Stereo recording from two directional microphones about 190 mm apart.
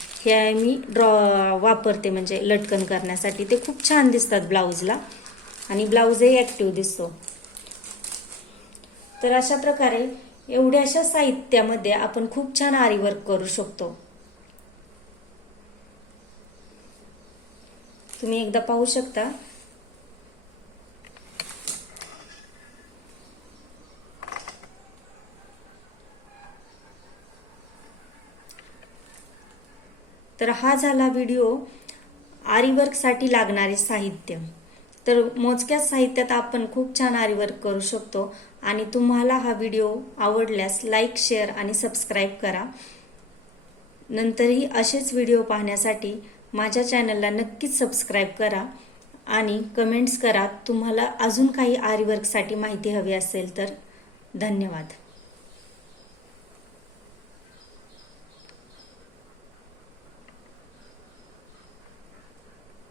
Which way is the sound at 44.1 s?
40° left (ahead or behind).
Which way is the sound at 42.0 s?
40° left (ahead or behind).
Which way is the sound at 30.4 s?
40° left (ahead or behind).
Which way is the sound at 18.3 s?
40° left (ahead or behind).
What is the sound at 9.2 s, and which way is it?
A woman's voice, 45° left (ahead or behind).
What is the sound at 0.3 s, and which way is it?
A woman's voice, 45° left (ahead or behind).